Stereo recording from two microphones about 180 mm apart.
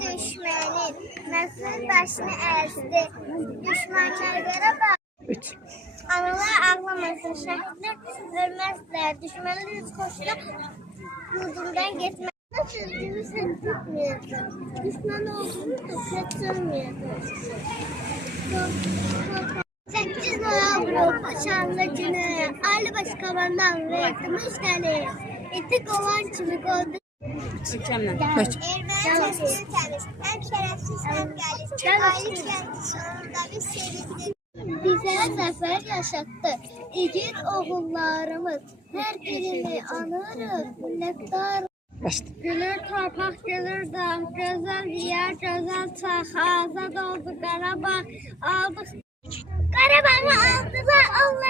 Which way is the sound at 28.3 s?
10° right (ahead or behind).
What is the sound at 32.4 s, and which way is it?
Speech, 20° right (ahead or behind).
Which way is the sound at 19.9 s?
5° right (ahead or behind).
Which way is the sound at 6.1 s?
Centre (ahead or behind).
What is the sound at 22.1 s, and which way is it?
Speech, 10° right (ahead or behind).